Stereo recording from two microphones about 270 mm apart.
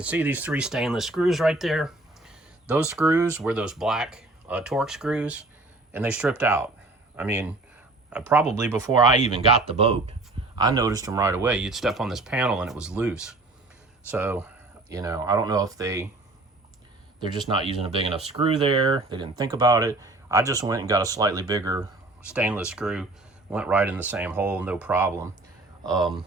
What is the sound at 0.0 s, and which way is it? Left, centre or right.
Speech, centre.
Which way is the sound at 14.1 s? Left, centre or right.
Centre.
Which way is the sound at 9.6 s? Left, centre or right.
Right.